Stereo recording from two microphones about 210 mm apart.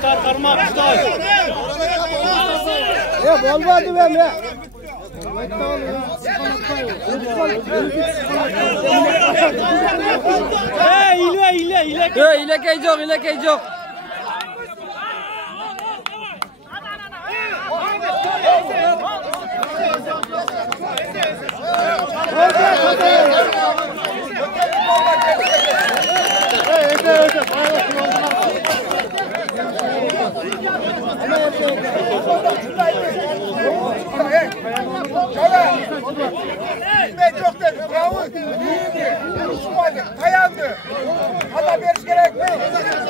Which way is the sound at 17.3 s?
50° right (ahead or behind).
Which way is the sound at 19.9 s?
30° right (ahead or behind).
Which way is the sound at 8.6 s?
35° right (ahead or behind).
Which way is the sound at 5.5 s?
40° left (ahead or behind).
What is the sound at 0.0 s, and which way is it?
Speech, 40° left (ahead or behind).